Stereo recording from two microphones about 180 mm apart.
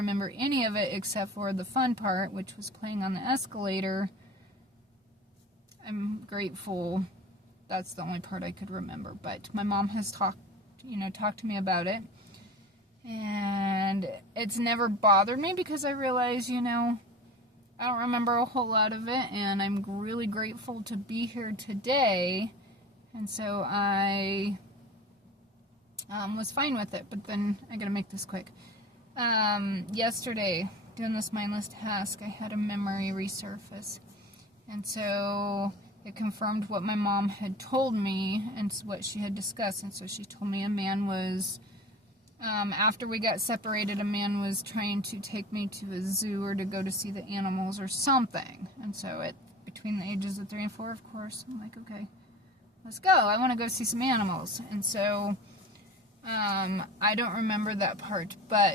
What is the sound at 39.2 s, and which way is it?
A woman's voice, 20° right (ahead or behind).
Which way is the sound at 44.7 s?
45° right (ahead or behind).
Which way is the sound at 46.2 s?
20° right (ahead or behind).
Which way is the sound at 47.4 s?
55° right (ahead or behind).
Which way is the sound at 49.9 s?
20° right (ahead or behind).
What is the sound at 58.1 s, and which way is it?
A woman's voice, 25° right (ahead or behind).